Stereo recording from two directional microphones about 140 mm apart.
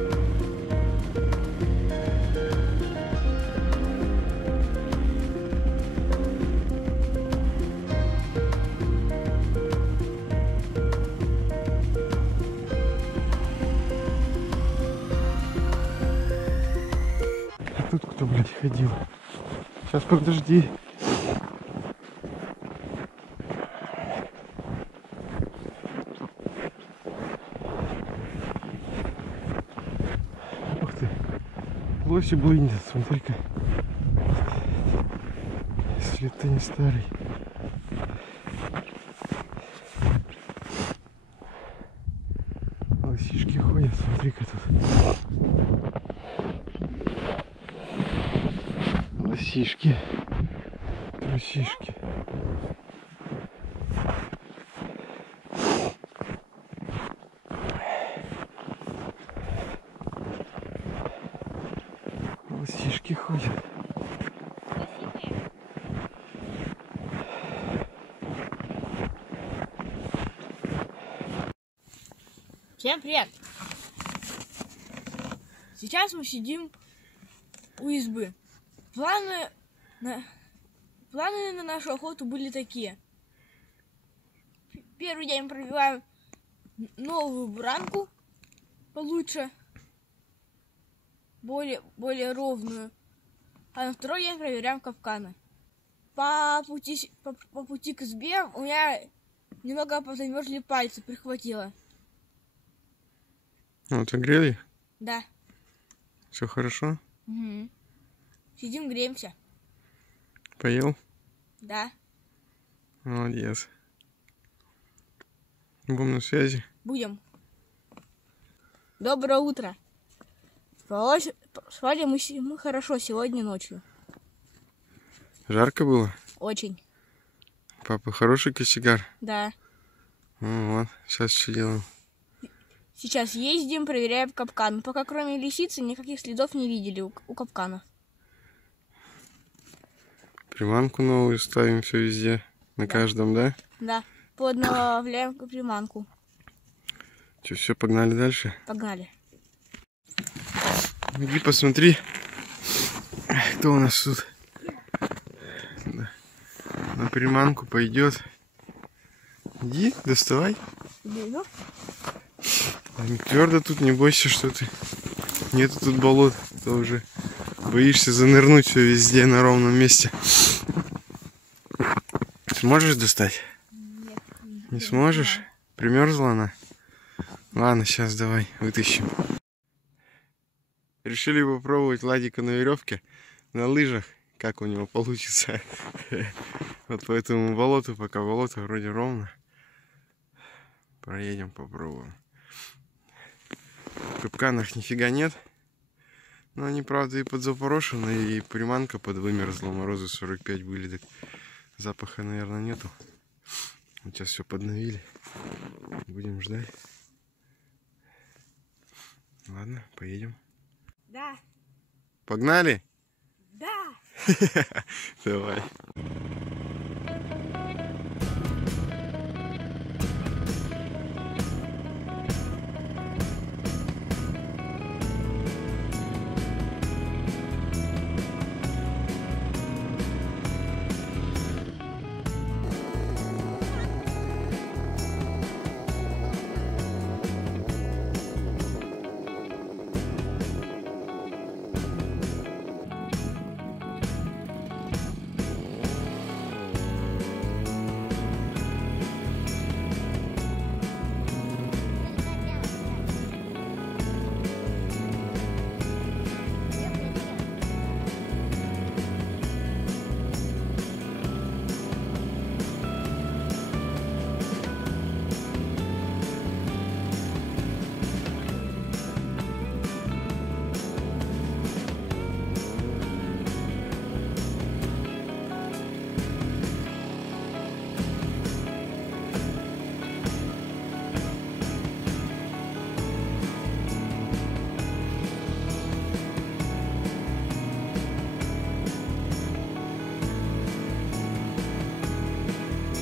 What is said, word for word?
Тут кто, блядь, ходил? Сейчас, подожди. Ух ты. Лось и блынет, смотри-ка. След-то не старый. Лосишки ходят, смотри-ка тут. Лосишки, трусишки. Лосишки ходят. Всем привет! Сейчас мы сидим у избы. Планы на, планы на нашу охоту были такие. Первый день пробиваем новую баранку получше, более, более ровную. А на второй день проверяем капканы. По пути, по, по пути к избе у меня немного позамерзли пальцы, прихватило. Ну, ты грели? Да. Все хорошо? Угу. Сидим, греемся. Поел? Да. Молодец. Будем на связи? Будем. Доброе утро. Спалось, спали мы, мы хорошо сегодня ночью. Жарко было? Очень. Папа хороший кочегар? Да. Ну, вот, сейчас что делаем? Сейчас ездим, проверяем капкан. Пока кроме лисицы никаких следов не видели у, у капкана. Приманку новую ставим все везде, на да. каждом, да? Да, подновляем приманку. Че, все, погнали дальше? Погнали. Иди посмотри, кто у нас тут на приманку пойдет. Иди, доставай. Иду. Твердо тут, не бойся, что ты. Нету тут болот, ты уже боишься занырнуть все везде на ровном месте. Сможешь достать? Нет. Не сможешь? Да. Примерзла она? Ладно, сейчас давай вытащим. Решили попробовать Ладика на веревке, на лыжах, как у него получится. Вот по этому болоту, пока болото вроде ровно. Проедем, попробуем. В капканах нифига нет. Но они, правда, и подзапорошены, и приманка подвымерзла. Морозы сорок пять были, так запаха, наверное, нету. Сейчас все подновили. Будем ждать. Ладно, поедем. Да. Погнали? Да. Давай.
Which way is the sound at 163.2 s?
5° left (ahead or behind).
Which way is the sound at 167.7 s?
Centre (ahead or behind).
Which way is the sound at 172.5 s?
5° left (ahead or behind).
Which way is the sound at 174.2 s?
20° right (ahead or behind).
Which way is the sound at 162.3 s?
10° left (ahead or behind).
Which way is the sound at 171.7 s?
5° right (ahead or behind).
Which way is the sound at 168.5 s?
15° left (ahead or behind).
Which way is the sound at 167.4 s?
20° right (ahead or behind).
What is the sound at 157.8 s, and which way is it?
Speech, 5° left (ahead or behind).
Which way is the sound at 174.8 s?
Centre (ahead or behind).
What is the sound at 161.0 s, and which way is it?
Speech, centre (ahead or behind).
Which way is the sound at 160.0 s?
15° left (ahead or behind).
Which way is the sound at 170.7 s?
20° right (ahead or behind).